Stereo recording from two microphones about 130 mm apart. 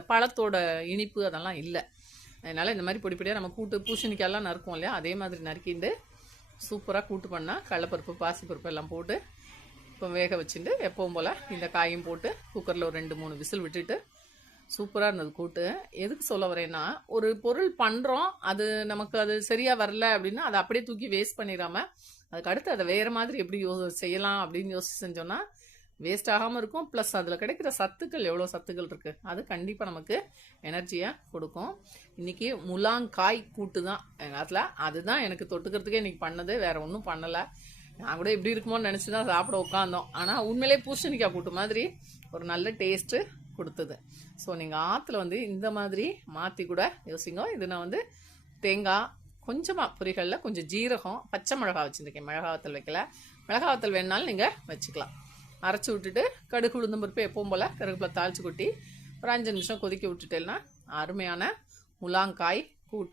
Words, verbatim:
பழத்தோட இனிப்பு அதெல்லாம் இல்லை. அதனால் இந்த மாதிரி பொடி பொடியாக நம்ம கூட்டு பூசணிக்காயெல்லாம் நறுக்கும் இல்லையா, அதே மாதிரி நறுக்கிண்டு சூப்பராக கூட்டு பண்ணால் கடலைப்பருப்பு பாசிப்பருப்பு எல்லாம் போட்டு இப்போ வேக வச்சுட்டு எப்பவும் போல் இந்த காயும் போட்டு குக்கரில் ஒரு ரெண்டு மூணு விசில் விட்டுட்டு சூப்பராக இருந்தது கூட்டு. எதுக்கு சொல்ல வரேன்னா, ஒரு பொருள் பண்ணுறோம், அது நமக்கு அது சரியாக வரல அப்படின்னா அதை அப்படியே தூக்கி வேஸ்ட் பண்ணிடாமல் அதுக்கு அடுத்து அதை வேறு மாதிரி எப்படி யோ செய்யலாம் அப்படின்னு யோசிச்சு செஞ்சோன்னா வேஸ்ட் ஆகாமல் இருக்கும். ப்ளஸ் அதில் கிடைக்கிற சத்துக்கள் எவ்வளோ சத்துக்கள் இருக்குது, அது கண்டிப்பாக நமக்கு எனர்ஜியாக கொடுக்கும். இன்றைக்கி முலாங்காய் கூட்டு தான் எங்கள் காலத்தில், அதுதான் எனக்கு தொட்டுக்கிறதுக்கே இன்றைக்கி பண்ணது, வேறு ஒன்றும் பண்ணலை. நான் கூட எப்படி இருக்குமோன்னு நினச்சி தான் சாப்பிட உட்காந்தோம். ஆனால் உண்மையிலே பூசணிக்காய் கூட்டு மாதிரி ஒரு நல்ல டேஸ்ட்டு கொடுத்தது. ஸோ நீங்கள் ஆற்றுல வந்து இந்த மாதிரி மாற்றி கூட யோசிங்க. இது நான் வந்து தேங்காய் கொஞ்சமாக பொரிகளில் கொஞ்சம் ஜீரகம் பச்சை மிளகா வச்சுருக்கேன், மிளகாவத்தல் வைக்கல, மிளகாவத்தல் வேணுனாலும் நீங்கள் வச்சுக்கலாம். அரைச்சி விட்டுட்டு கடுகு உளுந்தம் பருப்பு எப்பவும் போல் கருவேப்பிலை தாளித்து கொட்டி ஒரு அஞ்சு நிமிஷம் கொதிக்க விட்டுட்டேன்னா அருமையான முலாங்காய் கூட்டு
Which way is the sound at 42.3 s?
15° right (ahead or behind).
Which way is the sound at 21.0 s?
15° right (ahead or behind).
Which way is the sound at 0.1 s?
5° right (ahead or behind).